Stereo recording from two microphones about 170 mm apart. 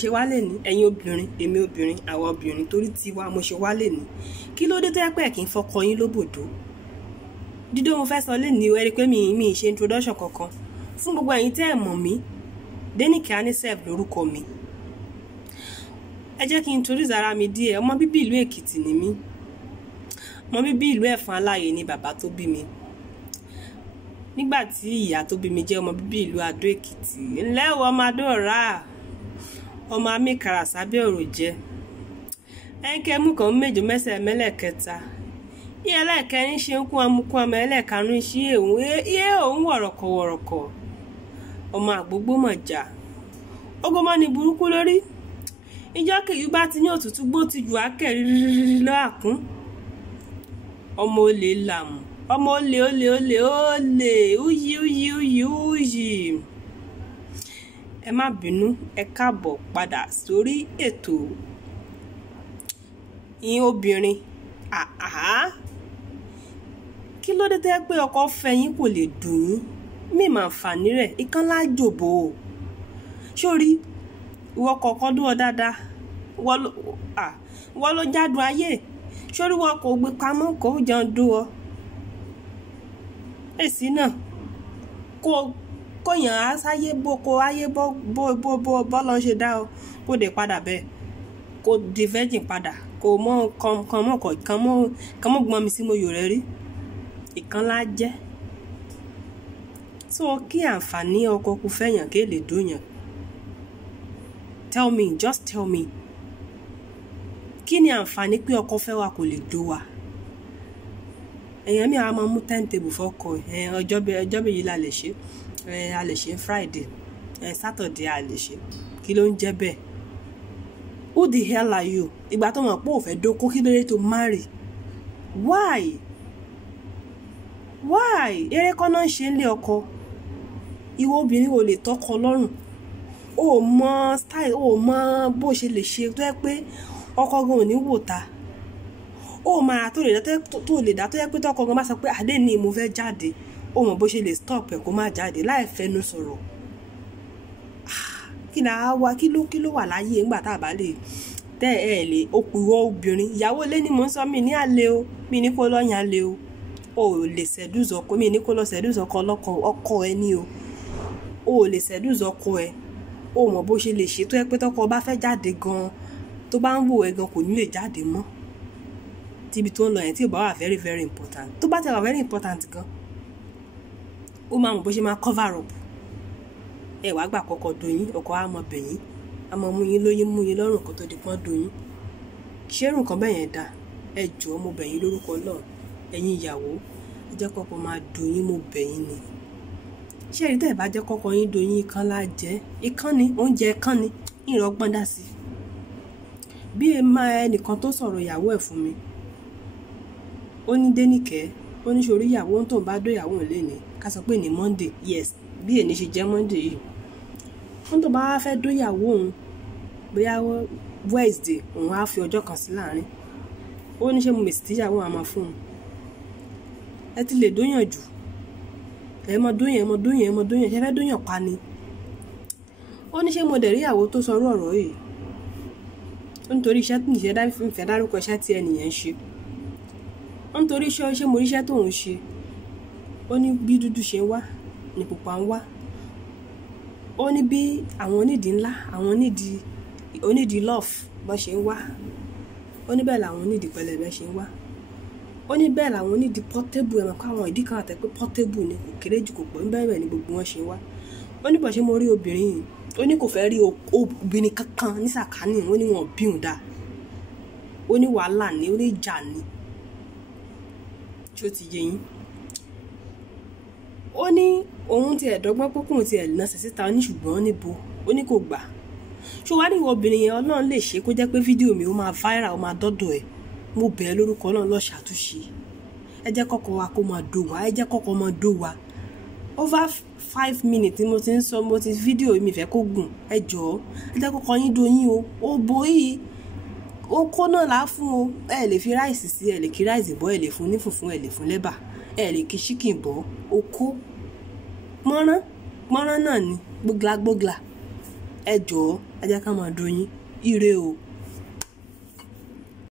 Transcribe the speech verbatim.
ṣe wá lè ní ẹ̀yin obìnrin èmi obìnrin àwa obìnrin torí tiwa mo ṣe wá lè ní kí ló dé tó yẹ pé kí n fọkọ yín lóbòdó dídó mo fẹ́ sọ lè ní ẹ rí pé mi mi ṣe introduction kankan fún gbogbo ẹ̀yin tẹ́ ẹ mọ̀ mí Denike Anisef lórúkọ mi ẹ jẹ́ kí n introduce ara mi díẹ̀ ọmọ bíbí ìlú Èkìtì ni mí ọmọ bíbí ìlú Ẹ̀fọ̀n Aláyè ni bàbá tó bí mi nígbà tí ìyá tó bí mi jẹ́ ọmọ bíbí ìlú Adó Èkìtì ńlẹ́ o ọmọ Adó Ọ̀rá ọmọ amíkàrà sábẹ́ ọ̀rọ̀ jẹ́ ẹnkẹ́ mú kan méjì mẹ́sẹ̀ mẹ́lẹ̀kẹta iye ẹlẹ́kẹrin ṣe ń kún amúkún ọmọ ẹlẹ́karùn sí èhún iye òun wọ̀rọ̀kọ̀ wọ̀rọ̀kọ̀ ọmọ àgbógbó mọ̀já ogomọ́ ni burúkú lórí ìjọ kìí bá ti ní òtútù gbó ti jù ákẹ́rìírí lọ́àkún ọmọ olè làmù ọmọ olè olè olè olè úyí úyí úyí úyí ẹ má bínú ẹ káàbọ̀ padà sórí ètò yín obìnrin àhá kí ló dé tẹ́ pé ọkọ fẹ́ yín kò lè dùn yín mí máa fàní rẹ̀ ikán lájòbò sórí ìwọ kọ̀ọ̀kan dúró dáadáa wọ́n ló jádùn ayé sórí wọn kò gbé pamọ́ kó jẹun dúró èsì náà kó kóyàn á sáyé bó kó ayé bó bó bó bó bọ́lọ́ ṣe dá o kó dé padà bẹ́ẹ̀ kó di virgin padà kó mọ́ kan kan mọ́ kan mọ́ kan mọ́ gbọ́n mi sí mo yò rẹ̀ rí ìkan lá jẹ́ so kí àǹfààní ọkọ kò fẹ́yàn kí lè dóyàn tell me just tell me kí ni àǹfààní pé ọkọ fẹ́ wa kò lè dó wa èèyàn mi àwọn máa mú timetable fọ́kọ ẹ̀ ọjọ́ bẹ́ẹ̀ ọjọ́ bẹ́ẹ̀ yìí la lè ṣe ẹ̀ a lè ṣe Friday ẹ̀ Saturday a lè ṣe kí ló ń jẹ́ bẹ́ẹ̀ who the hell are you ìgbà tó mọ̀ pé ò fẹ́ dóko kí ló dé tó marry why why eré kan náà ń ṣe nílé ọkọ ìwọ obìnrin ò lè tọkọ lọ́rùn o mọ style o mọ bó ṣe lè ṣe tó yẹ pé ọkọ gan ò ní wò ta o máa tó lè dá tó lè dá tó yẹ pé tọkọ gan bá sọ pé àdé ni mo fẹ́ jáde o mọ bó ṣe lè stop ẹ kó má jáde láì fẹnu sọ̀rọ̀ kí la wá kí ló kí ló wà láyé ńgbà tá a bá lè tẹ ẹ lè okùnwọ obìnrin ìyàwó ilé ni mò ń sọ mí ní àlè o mi ní kó lọ yan àlè o o lè seduce ọkọ mi ní kó lọ seduce ọkọ ọlọ́kọ ọkọ ẹ ní o o lè seduce ọkọ ẹ o mọ bó ṣe lè ṣe tó yẹ pé tọkọ bá fẹ́ jáde gan tó bá ń wò ẹ gan kò ní lè jáde mọ́ tí ibi tó ń lọ yẹn tí ò bá wà very very important tó bá tẹ̀ wà very important gan ó máa mọ̀ bó ṣe máa cover up ẹ wàá gbà kọ́kọ́ doyin ọkọ á mọ bẹ̀yìn á mọ mú yín lóyún mú yín lọ́rùn kó tó di pọ́n doyin ṣérù nǹkan bẹ́ẹ̀ yẹn dáa ẹ jọ̀ọ́ mo bẹ̀yìn lórúkọ náà ẹ̀yin ìyàwó ẹ jẹ́ kọ́kọ́ máa doyin mo bẹ̀yìn ni ṣé èyí tẹ́ ẹ bá jẹ́ kọ́kọ́ yín doyin ikán lá jẹ́ ikán ni oúnjẹ ikán ni ìrọ̀gbọ́n dá sí bí ẹ máa ẹnìkan tó sọ̀rọ̀ ìyàwó ẹ̀ fún mi ó ní Dénìkẹ́ ó ní sórí ìyàwó tó ń bá dó ìyàwó ẹ̀ léni ká sọ pé ní Monday yes bí èní ṣe jẹ́ Monday yìí wọ́n tó bá wá fẹ́ dó ìyàwó òun bóyá Wednesday òun á fi ọjọ́ kan sí láàrin ó ní ṣe mo mèsì tíyàwó àmọ́ fún un ẹ ti lè dóyàn jù ẹ mọ dóyàn ẹ mọ dóyàn ẹ mọ dóyàn ṣe fẹ́ dóyàn pa ni ó ní ṣe mo dẹ̀ rí ìyàwó tó sọrú ọ̀rọ̀ yìí ó nítorí iṣẹ́ tí nìṣẹ́ fẹ́ dárúkọ iṣẹ́ tí ẹnìyẹn ń ṣe ó nítorí iṣẹ́ ṣé mo ríṣẹ́ tóun ṣe ó ní bí dúdú ṣe ń wá ní pupa ń wá ó ní bí àwọn onídìí ńlá àwọn onídìí onídìí love bó ṣe ń wá ó ní bẹ́ẹ̀ làwọn onídìí pẹlẹbẹ ṣe ń wá ó ní bẹ́ẹ̀ làwọn onídìí portable ẹ̀mọ̀ káwọn ìdí kan àtẹ pé portable ni kò kéré jù kò pọ̀ ń bẹ́ẹ̀ ni gbogbo wọn ṣe ń wá ó ní bó ṣe mo rí obìnrin yìí ó ní kò fẹ́ rí obìnrin kankan ní sàkání ó ní wọn bí òun dáa ó ní wàhálà ni ó ní ìjà ni tí ó ti yé yín ó ní òun ti ẹ̀dọ́gbọ́n pókùn ti ẹ̀ lọ́sẹ̀ síta ó ní ṣùgbọ́n níbo ó ní kò gbà ṣó wá ní obìnrin yẹn Ọlọ́run lè ṣe kó jẹ́ pé fídíò mi ó máa viral ó máa dọ́dọ̀ ẹ̀ mo bẹ̀ ẹ́ lórúkọ Ọlọ́run lọ ṣàtúnṣe ẹ jẹ́ kọ́kọ́ wa kó máa dó wa ẹ jẹ́ kọ́kọ́ máa dó wa over five minutes mo ti ń sọ mo ti fídíò mi fẹ́ kó gùn ẹ jọ̀ọ́ ẹ jẹ́ kọ́kọ́ yín doyin o ó boyí ó kó náà lá fún o ẹ lè fi ráìsì sí ẹ lè kí ráìsì bọ́ ẹ lè fún ní fùfún ẹ lè fún lẹ́bà ẹ lè kí chicken bọ́ ó kó mọ́rán mọ́rán náà ni gbógla gbógla ẹ jọ̀ọ́ ẹ jẹ́ ká máa doyin ire o.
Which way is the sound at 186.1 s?
10° left (ahead or behind).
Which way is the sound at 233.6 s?
10° left (ahead or behind).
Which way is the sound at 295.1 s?
Centre (ahead or behind).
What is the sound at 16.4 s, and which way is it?
Speech, 10° left (ahead or behind).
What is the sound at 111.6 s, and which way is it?
Speech, 5° left (ahead or behind).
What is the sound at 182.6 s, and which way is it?
A man's voice, 5° left (ahead or behind).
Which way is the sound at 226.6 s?
5° left (ahead or behind).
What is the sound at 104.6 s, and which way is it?
Speech, centre (ahead or behind).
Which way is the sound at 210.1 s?
5° left (ahead or behind).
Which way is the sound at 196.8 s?
5° left (ahead or behind).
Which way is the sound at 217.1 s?
5° left (ahead or behind).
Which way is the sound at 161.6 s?
5° left (ahead or behind).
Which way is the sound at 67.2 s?
5° left (ahead or behind).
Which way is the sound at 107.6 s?
5° left (ahead or behind).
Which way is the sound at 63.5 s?
5° left (ahead or behind).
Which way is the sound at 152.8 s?
Centre (ahead or behind).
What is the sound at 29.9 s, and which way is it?
A man's voice, 5° left (ahead or behind).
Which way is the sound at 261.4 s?
5° left (ahead or behind).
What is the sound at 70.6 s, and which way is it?
Speech, 5° left (ahead or behind).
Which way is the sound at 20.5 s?
5° left (ahead or behind).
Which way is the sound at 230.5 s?
10° left (ahead or behind).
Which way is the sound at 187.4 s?
5° left (ahead or behind).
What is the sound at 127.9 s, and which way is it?
Speech, centre (ahead or behind).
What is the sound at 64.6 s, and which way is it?
Quack, centre (ahead or behind).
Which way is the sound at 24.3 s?
5° left (ahead or behind).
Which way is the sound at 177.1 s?
5° left (ahead or behind).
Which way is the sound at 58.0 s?
5° left (ahead or behind).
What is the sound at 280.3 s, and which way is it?
A woman's voice, 5° left (ahead or behind).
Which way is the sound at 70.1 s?
10° left (ahead or behind).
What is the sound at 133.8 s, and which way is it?
Speech, 5° left (ahead or behind).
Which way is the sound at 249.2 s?
5° left (ahead or behind).